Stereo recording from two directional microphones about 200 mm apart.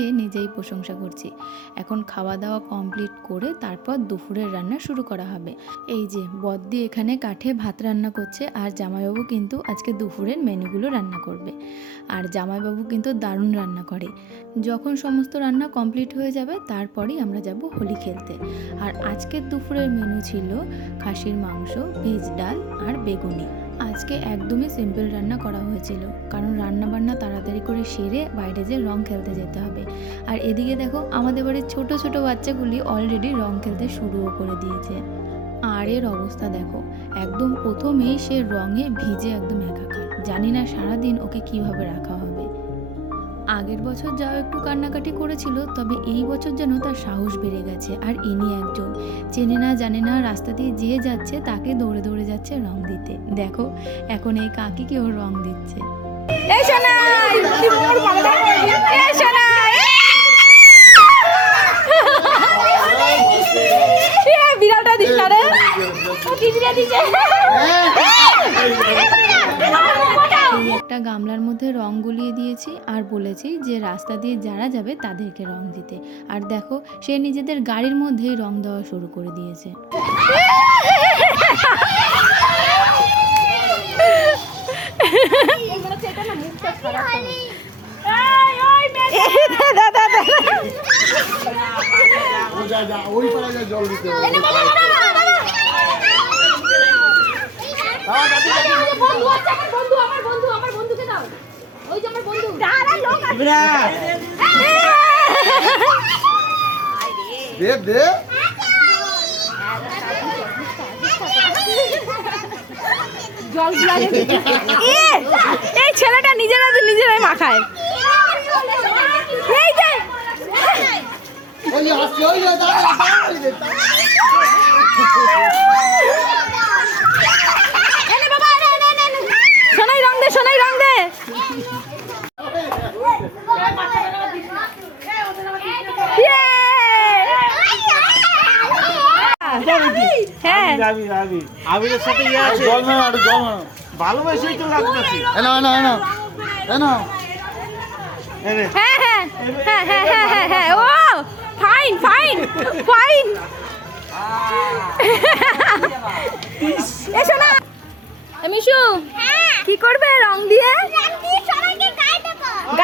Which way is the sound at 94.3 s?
20° left (ahead or behind).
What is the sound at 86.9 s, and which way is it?
A child's voice, 5° right (ahead or behind).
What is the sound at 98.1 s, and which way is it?
A child's voice, 15° right (ahead or behind).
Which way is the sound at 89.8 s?
Centre (ahead or behind).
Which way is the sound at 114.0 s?
25° left (ahead or behind).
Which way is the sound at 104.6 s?
5° right (ahead or behind).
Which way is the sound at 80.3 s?
5° right (ahead or behind).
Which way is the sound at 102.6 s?
5° left (ahead or behind).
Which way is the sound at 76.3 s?
40° right (ahead or behind).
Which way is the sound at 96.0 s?
5° left (ahead or behind).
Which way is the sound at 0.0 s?
45° right (ahead or behind).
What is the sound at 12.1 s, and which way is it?
A woman's voice, 45° right (ahead or behind).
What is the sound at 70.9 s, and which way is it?
Speech, 40° right (ahead or behind).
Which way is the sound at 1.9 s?
45° right (ahead or behind).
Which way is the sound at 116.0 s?
5° right (ahead or behind).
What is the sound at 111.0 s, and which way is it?
Children playing, 35° right (ahead or behind).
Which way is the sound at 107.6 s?
10° left (ahead or behind).